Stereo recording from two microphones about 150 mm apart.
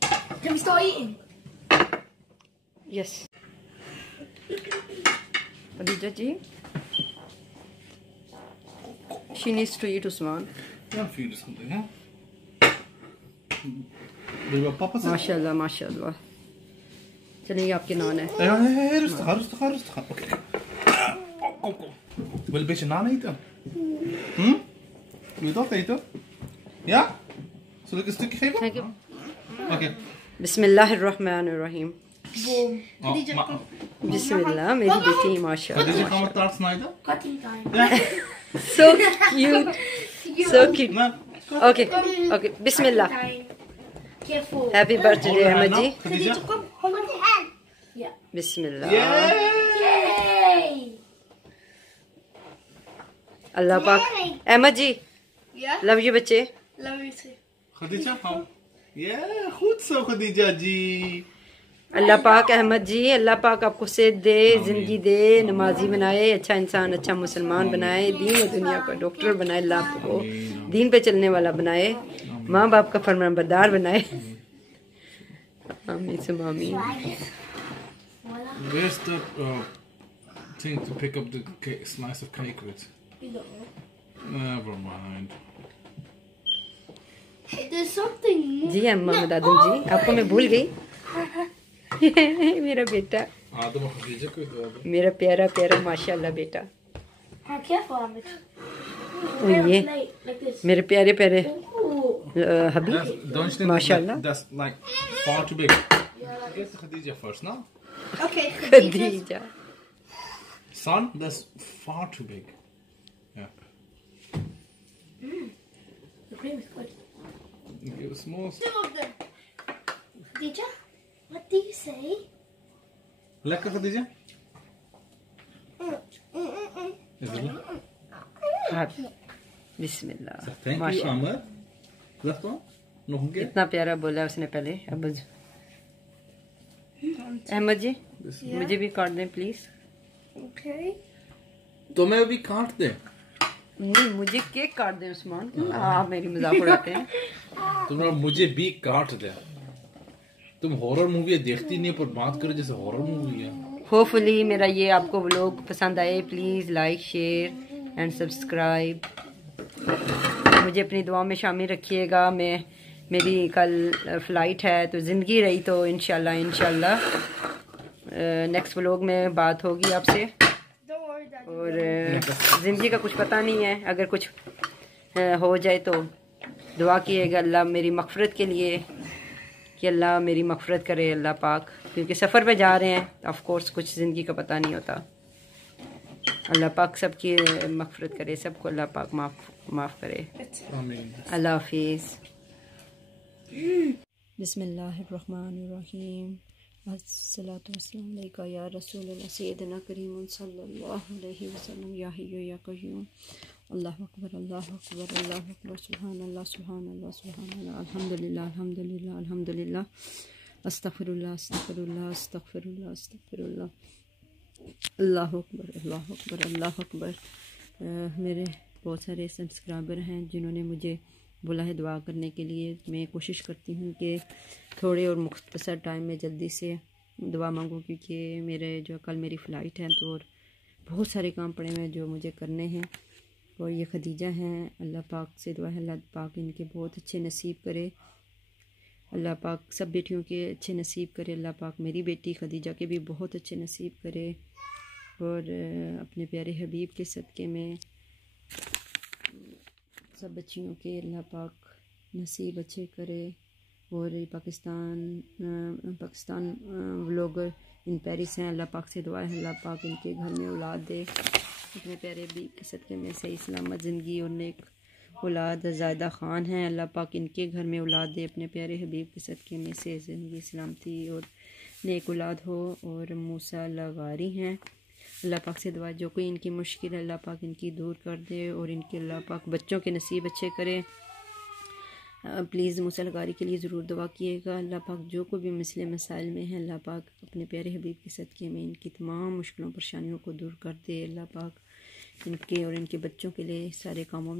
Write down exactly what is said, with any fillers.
Can we start eating? Yes. Khadija ji, she needs to eat, Usman. Yeah, feed something, huh? माशाल्लाह माशाल्लाह. चलिए आपके नान है. Rustakhan, Rustakhan, Rustakhan. Okay. Kom, kom. Wil je een beetje naan eten? Hm? Wil je dat eten? Ja? Zal ik een stukje geven? Thank you. Oké. Okay. Bismillahirrahmanirrahim. Boom. Bismillah, मेरी बेटी माशाल्लाह. Khadija, gaan we taart snijden? Cutting time. So cute. So cute. Okay. Okay. Bismillah. Careful. Happy birthday, Ahmadi. Khadija, come hold the hand. Yeah. Bismillah. Yay! Allah Pak. Ahmad ji. Yeah. Love you, बच्चे. Love you too. Khadija, come. Yeah, goed zo, Khadija ji. अल्लाह पाक अहमद जी, अल्लाह पाक आपको सेहत दे, जिंदगी दे, नमाजी बनाए, अच्छा इंसान, अच्छा मुसलमान बनाए, दीन और दुनिया का डॉक्टर बनाए, अल्लाह आपको दीन पे चलने वाला बनाए, माँ बाप का फरमानबरदार बनाए. आमीन से आमीन. Where's the uh, thing to pick up the cake, slice of cake with? Never mind. There's something more. जी अम्मा दादू जी, आपको मैं भूल गई. मेरा बेटा, मेरा प्यारा प्यारा माशाल्लाह बेटा. ये मेरे प्यारे प्यारे हबी माशाल्लाह. Khadija first now. Okay, Khadija. Son, that's far too big. Yeah. Mm. The cream is good. Give us more. Two of them. Khadija? What do you say? Lekker, Khadija? Is it? Bismillah. Thank you, Amar. Last one? Nog een keer. इतना प्यारा बोला उसने पहले. अब अहमद जी, मुझे भी काट दें प्लीज. Okay. तो मैं भी काट दें. नहीं, मुझे केक काट दें उस्मान. आप मेरी मजाक उड़ाते हैं. तुम मुझे भी काट दें. तुम हॉरर मूवी देखती नहीं पर बात करो जैसे हॉरर मूवी है. होपफुली मेरा ये आपको व्लॉग पसंद आए. Please like, share and subscribe. मुझे अपनी दुआ में शामिल रखिएगा. मैं मेरी कल फ्लाइट है तो ज़िंदगी रही तो इंशाल्लाह इंशाल्लाह नेक्स्ट व्लॉग में बात होगी आपसे. और ज़िंदगी का कुछ पता नहीं है, अगर कुछ हो जाए तो दुआ कीजिएगा अल्लाह मेरी मग़फ़िरत के लिए कि अल्लाह मेरी मग़फ़िरत करे अल्लाह पाक, क्योंकि सफ़र पे जा रहे हैं ऑफ कोर्स कुछ ज़िंदगी का पता नहीं होता. अल्लाह पाक सबकी मग़फ़िरत करे, सबको अल्लाह पाक माफ़ माफ़ करे. अल्लाह हाफिज़. बिस्मिल्लाहिर्रहमानिर्रहीम. अस्सलातु वस्सलामु अलैका या रसूलल्लाह सय्यदना करीम सल्लल्लाहु अलैहि वसल्लम या हय्यु या क़य्यूम. अल्लाहु अकबर अल्लाहु अकबर अल्लाहु अकबर सुभानअल्लाह सुभानअल्लाह सुभानअल्लाह अल्हम्दुलिल्लाह अल्हम्दुलिल्लाह अल्हम्दुलिल्लाह अस्तगफिरुल्लाह अस्तगफिरुल्लाह अस्तगफिरुल्लाह अस्तगफिरुल्लाह. अल्लाहु अकबर अल्लाहु अकबर अल्लाहु अकबर. मेरे बहुत सारे सब्सक्राइबर हैं जिन्होंने मुझे बोला है दुआ करने के लिए. मैं कोशिश करती हूँ कि थोड़े और मुख्तसर टाइम में जल्दी से दुआ मांगूँ, क्योंकि मेरे जो कल मेरी फ़्लाइट है तो और बहुत सारे काम पड़े हैं जो मुझे करने हैं. और ये खदीजा हैं, अल्लाह पाक से दुआ है अल्लाह पाक इनके बहुत अच्छे नसीब करे. अल्लाह पाक सब बेटियों के अच्छे नसीब करे. अल्लाह पाक मेरी बेटी खदीजा के भी बहुत अच्छे नसीब करे. और अपने प्यारे हबीब के सदक़े में सब बच्चियों के अल्लाह पाक नसीब अच्छे करे. और Pakistan Pakistan vlogger in Paris हैं, अल्लाह पाक से दुआ है अल्लाह पाक इनके घर में औलाद दे. अपने प्यारे हबीब के सदक़े में सही सलामत ज़िंदगी और नेक औलाद. ज़ायदा ख़ान हैं, अल्लाह पाक इनके घर में औलाद दे. अपने प्यारे हबीब के सदक़े में से ज़िंदगी सलामती और नेक औलाद हो. और मूसा लगारी हैं, अल्लाह पाक से दुआ जो कोई इनकी मुश्किल है अल्लाह पाक इनकी दूर कर दे और इनके अल्लाह पाक बच्चों के नसीब अच्छे करे. प्लीज़ मूसा लगारी के लिए ज़रूर दुआ कीजिएगा. अल्लाह पाक जो कोई भी मसले मसाइल में है अल्लाह पाक अपने प्यारे हबीब के सदक़े में इनकी तमाम मुश्किलों परेशानियों को दूर कर दे. अल्लाह पाक इनके और इनके बच्चों के लिए सारे कामों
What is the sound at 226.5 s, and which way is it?
Speech, 15° right (ahead or behind).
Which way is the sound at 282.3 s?
10° left (ahead or behind).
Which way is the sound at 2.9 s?
Centre (ahead or behind).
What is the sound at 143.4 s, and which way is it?
Dishes, 25° left (ahead or behind).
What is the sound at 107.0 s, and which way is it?
Speech, 60° left (ahead or behind).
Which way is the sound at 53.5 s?
5° right (ahead or behind).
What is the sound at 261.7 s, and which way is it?
Speech, 5° left (ahead or behind).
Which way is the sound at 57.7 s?
60° left (ahead or behind).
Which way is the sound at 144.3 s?
15° left (ahead or behind).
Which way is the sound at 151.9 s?
60° left (ahead or behind).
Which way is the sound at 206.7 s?
25° right (ahead or behind).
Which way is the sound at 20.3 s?
45° left (ahead or behind).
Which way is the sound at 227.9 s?
5° right (ahead or behind).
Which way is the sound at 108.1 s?
Centre (ahead or behind).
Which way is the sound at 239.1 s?
10° right (ahead or behind).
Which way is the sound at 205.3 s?
70° right (ahead or behind).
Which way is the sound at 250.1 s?
30° right (ahead or behind).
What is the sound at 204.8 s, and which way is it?
Speech, 50° right (ahead or behind).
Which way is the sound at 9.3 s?
Centre (ahead or behind).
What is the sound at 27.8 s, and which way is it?
Speech, 20° right (ahead or behind).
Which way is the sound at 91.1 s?
Centre (ahead or behind).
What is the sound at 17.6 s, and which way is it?
Speech, 5° left (ahead or behind).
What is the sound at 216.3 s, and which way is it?
Speech, 60° right (ahead or behind).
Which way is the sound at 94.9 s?
5° right (ahead or behind).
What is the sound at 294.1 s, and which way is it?
Speech, 35° left (ahead or behind).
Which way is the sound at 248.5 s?
50° right (ahead or behind).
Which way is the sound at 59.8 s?
60° left (ahead or behind).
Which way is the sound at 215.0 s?
20° right (ahead or behind).